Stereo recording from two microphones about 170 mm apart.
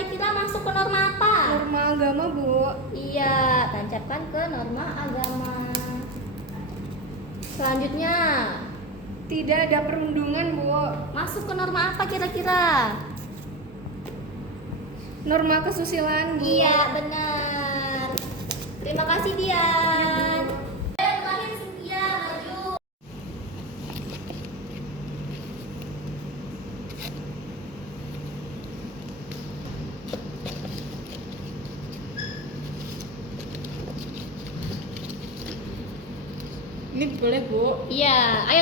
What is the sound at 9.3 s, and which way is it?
A woman's voice, 55° right (ahead or behind).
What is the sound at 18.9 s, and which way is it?
A child's voice, 40° left (ahead or behind).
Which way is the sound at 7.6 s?
50° left (ahead or behind).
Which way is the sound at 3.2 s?
55° left (ahead or behind).